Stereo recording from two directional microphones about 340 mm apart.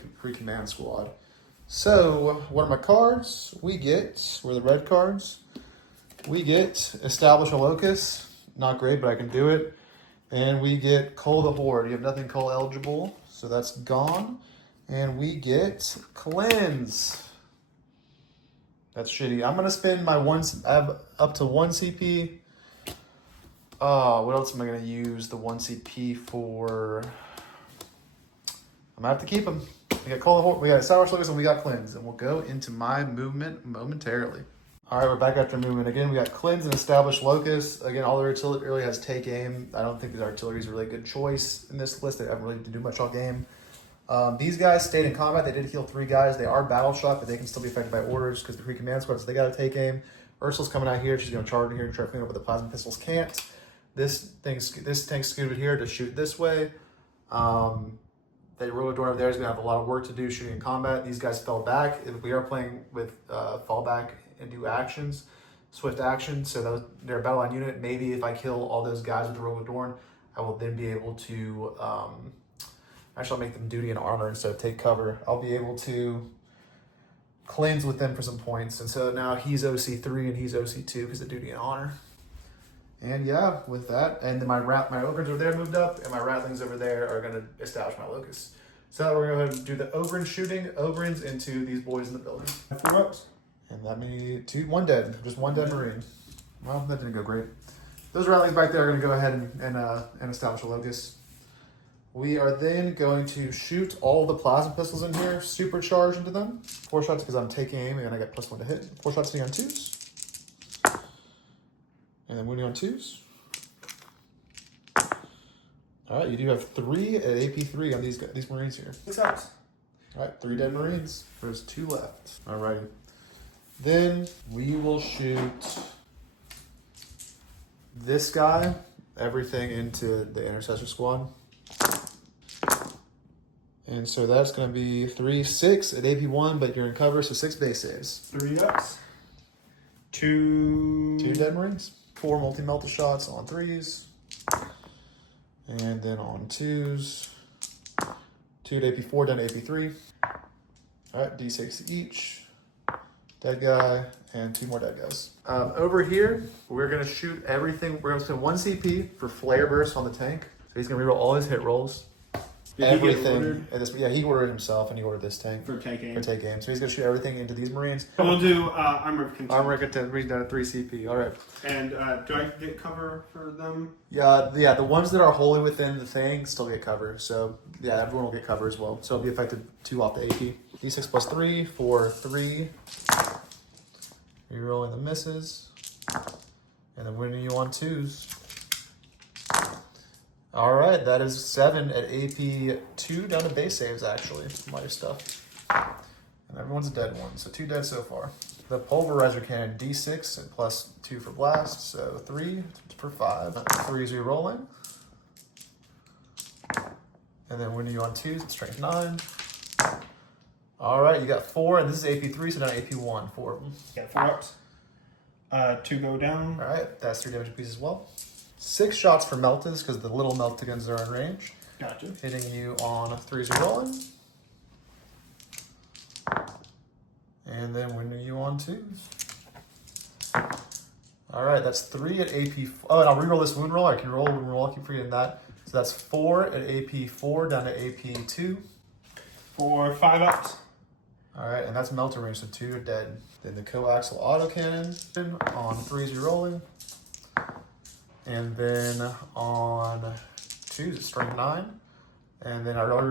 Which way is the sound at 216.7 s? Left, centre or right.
Centre.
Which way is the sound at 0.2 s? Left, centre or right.
Centre.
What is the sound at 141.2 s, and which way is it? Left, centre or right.
Speech, centre.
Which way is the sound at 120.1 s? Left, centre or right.
Centre.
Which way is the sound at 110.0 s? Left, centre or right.
Centre.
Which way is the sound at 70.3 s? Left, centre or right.
Centre.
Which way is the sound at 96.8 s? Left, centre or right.
Centre.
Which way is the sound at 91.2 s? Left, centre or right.
Centre.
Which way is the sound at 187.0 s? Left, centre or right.
Centre.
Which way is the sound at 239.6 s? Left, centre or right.
Right.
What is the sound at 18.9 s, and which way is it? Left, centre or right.
Speech, centre.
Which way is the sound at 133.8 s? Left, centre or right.
Centre.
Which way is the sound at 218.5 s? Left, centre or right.
Centre.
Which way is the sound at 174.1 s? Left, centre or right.
Centre.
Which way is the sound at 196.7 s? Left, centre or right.
Centre.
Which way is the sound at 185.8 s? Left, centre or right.
Centre.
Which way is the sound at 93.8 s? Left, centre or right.
Centre.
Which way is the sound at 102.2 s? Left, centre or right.
Centre.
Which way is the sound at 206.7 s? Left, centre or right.
Centre.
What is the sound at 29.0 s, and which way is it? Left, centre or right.
Speech, centre.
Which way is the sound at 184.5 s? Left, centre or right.
Centre.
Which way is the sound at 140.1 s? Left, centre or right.
Left.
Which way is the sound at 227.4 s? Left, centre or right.
Centre.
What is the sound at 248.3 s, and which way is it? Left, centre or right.
Speech, centre.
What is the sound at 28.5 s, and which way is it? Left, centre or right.
Tick-tock, centre.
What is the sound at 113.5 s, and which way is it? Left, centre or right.
Typewriter, centre.